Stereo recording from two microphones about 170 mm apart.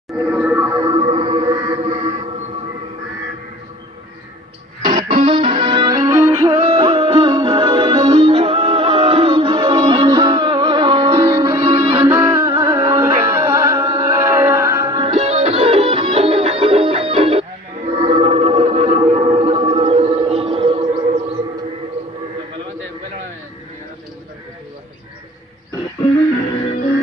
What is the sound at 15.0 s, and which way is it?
Music, 35° right (ahead or behind).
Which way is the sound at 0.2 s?
10° right (ahead or behind).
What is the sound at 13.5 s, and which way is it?
Music, 20° right (ahead or behind).